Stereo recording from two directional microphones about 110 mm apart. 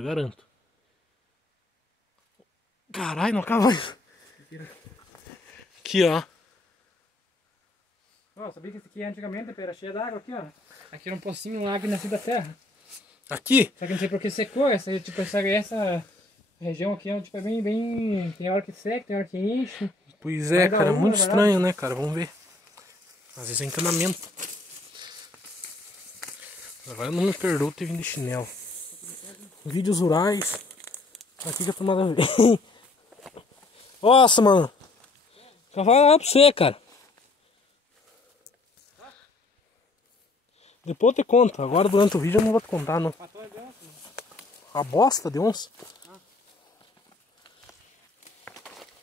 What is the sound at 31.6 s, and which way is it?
Speech, 45° left (ahead or behind).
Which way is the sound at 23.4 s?
10° right (ahead or behind).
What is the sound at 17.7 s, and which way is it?
Speech, 45° left (ahead or behind).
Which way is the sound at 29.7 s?
35° left (ahead or behind).